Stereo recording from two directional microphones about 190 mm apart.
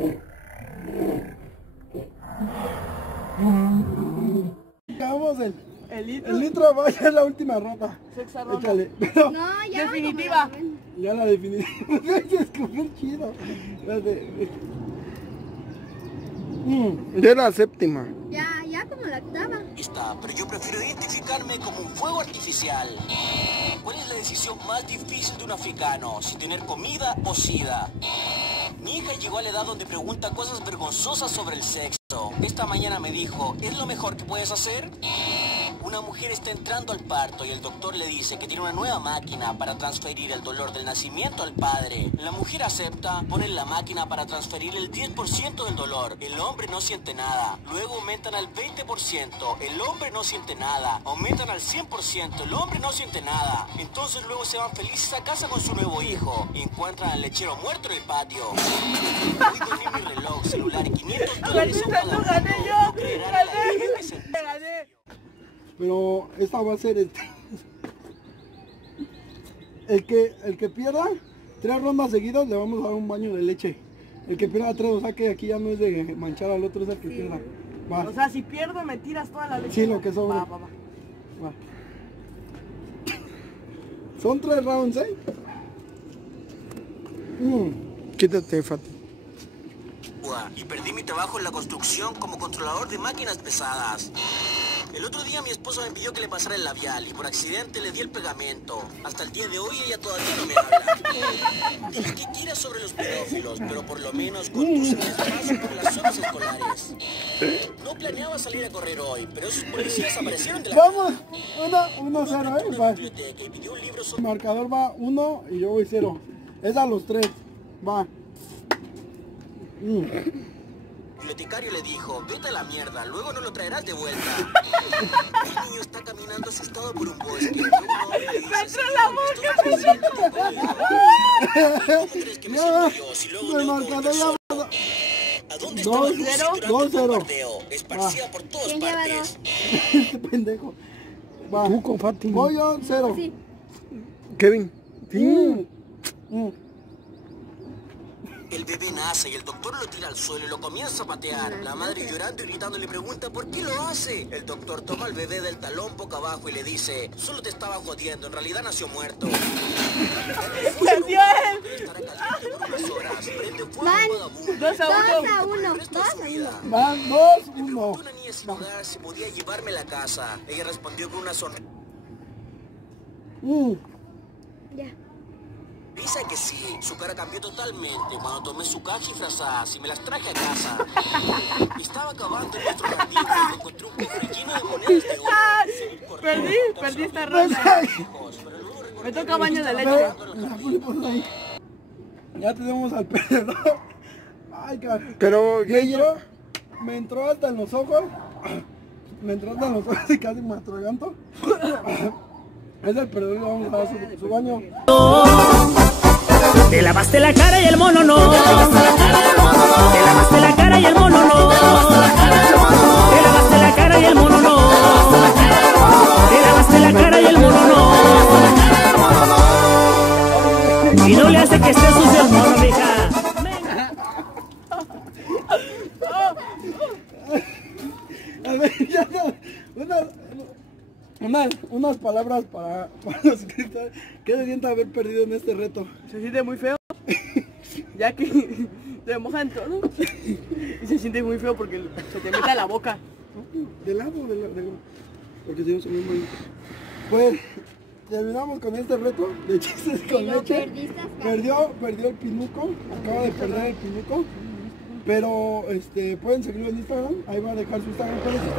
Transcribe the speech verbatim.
Digamos el, el litro. El litro va a ser la última ropa. Échale. Pero, no, ya definitiva. Ya la definitiva. Se escupir chido. Ya la séptima. Ya, ya como la octava. Está, pero yo prefiero identificarme como un fuego artificial. ¿Cuál es la decisión más difícil de un africano? Si tener comida o sida. Mi hija llegó a la edad donde pregunta cosas vergonzosas sobre el sexo. Esta mañana me dijo, ¿es lo mejor que puedes hacer? Una mujer está entrando al parto y el doctor le dice que tiene una nueva máquina para transferir el dolor del nacimiento al padre. La mujer acepta, pone la máquina para transferir el diez por ciento del dolor. El hombre no siente nada. Luego aumentan al veinte por ciento. El hombre no siente nada. Aumentan al cien por ciento. El hombre no siente nada. Entonces luego se van felices a casa con su nuevo hijo. Y encuentran al lechero muerto en el patio. Hoy dormí mi reloj celular y quinientos dólares en cada uno. No creerán la gente que se... Pero esta va a ser este. El que, el que pierda tres rondas seguidas le vamos a dar un baño de leche. El que pierda tres, o sea que aquí ya no es de manchar al otro, es el que sí. pierda. Va. O sea, si pierdo me tiras toda la leche. Sí, lo que sobra. Va, va, va. Va. Son tres rounds, ¿eh? Mm. Quítate, Fati. Y perdí mi trabajo en la construcción como controlador de máquinas pesadas. El otro día mi esposa me pidió que le pasara el labial y por accidente le di el pegamento. Hasta el día de hoy ella todavía no me habla. Dile que tira sobre los pedófilos, pero por lo menos conduce el espacio por las zonas escolares. No planeaba salir a correr hoy, pero esos policías aparecieron de la... Vamos, uno cero, ¿eh? Va. El marcador va uno y yo voy cero. Es a los tres. Va. Mm. El bibliotecario le dijo, vete a la mierda, luego no lo traerás de vuelta. El niño está caminando asustado por un bosque. ¡Petro la boca! ¿Cómo crees que me siento yo? Si luego tengo como persona. ¿A dónde estaba Lucy durante el bombardeo? Esparcida por todas partes. Este pendejo. Va. Tú con Fátima. Voy yo, cero. Sí. Kevin. Sí. Mm. Mm. El bebé nace y el doctor lo tira al suelo y lo comienza a patear. La madre llorando y gritando le pregunta ¿por qué lo hace? El doctor toma al bebé del talón boca abajo y le dice solo te estaba jodiendo, en realidad nació muerto. ¡Perdió él! Estará caliente por unas horas. Prende fuego dos a uno. Dos a uno. Van dos a uno. Una niña sin hogar si podía llevarme a la casa. Ella respondió con una sonrisa. Mm. Ya. Dice que sí, su cara cambió totalmente cuando tomé su caja y frazadas y me las traje a casa. Estaba acabando en nuestro jardín y encontré un cofre lleno de monedas de oro. Perdí, perdí esta ronda. Me toca baño de leche. Ya tenemos al perdedor. Ay, cabrón. Pero, ¿qué yo? Me entró hasta en los ojos. Me entró hasta en los ojos y casi me atraganto. Es el perdedor, le vamos a dar su, su baño. Te lavaste la cara y el mono no. Te lavaste la cara y el mono no. Te lavaste la cara y el mono no. Te lavaste la cara y el mono no. Te lavaste la cara y el mono no. Y no le hace que esté sucio el mono, mija. A ver, ya no. Una... Unas, unas palabras para, para los suscriptores. ¿Qué se siente haber perdido en este reto? Se siente muy feo, ya que te mojan todo. Y se siente muy feo porque se te mete a la boca. De lado, de lado, de lado. Porque si no se me muy... Pues, terminamos con este reto de chistes con leche. Perdió, perdió el pinuco. Acaba de perder el pinuco. Pero, este, pueden seguirlo en Instagram. Ahí va a dejar su Instagram. ¿Cuál es Instagram?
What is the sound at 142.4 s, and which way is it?
Speech, 30° left (ahead or behind).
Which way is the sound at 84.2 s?
25° left (ahead or behind).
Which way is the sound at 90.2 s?
15° left (ahead or behind).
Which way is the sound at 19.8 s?
25° left (ahead or behind).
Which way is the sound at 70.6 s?
20° left (ahead or behind).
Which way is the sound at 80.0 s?
25° left (ahead or behind).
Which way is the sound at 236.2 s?
5° left (ahead or behind).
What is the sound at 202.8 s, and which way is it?
Speech, 25° left (ahead or behind).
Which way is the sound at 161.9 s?
20° left (ahead or behind).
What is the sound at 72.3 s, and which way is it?
Speech, 40° left (ahead or behind).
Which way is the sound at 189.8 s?
30° left (ahead or behind).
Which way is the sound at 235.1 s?
55° left (ahead or behind).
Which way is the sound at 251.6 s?
30° left (ahead or behind).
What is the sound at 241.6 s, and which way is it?
A man's voice, 20° left (ahead or behind).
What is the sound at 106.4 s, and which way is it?
Speech, 20° left (ahead or behind).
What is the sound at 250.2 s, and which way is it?
Speech, 30° right (ahead or behind).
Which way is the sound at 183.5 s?
25° left (ahead or behind).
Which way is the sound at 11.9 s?
30° left (ahead or behind).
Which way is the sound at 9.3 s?
60° right (ahead or behind).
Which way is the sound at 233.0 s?
35° left (ahead or behind).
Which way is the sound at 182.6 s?
5° left (ahead or behind).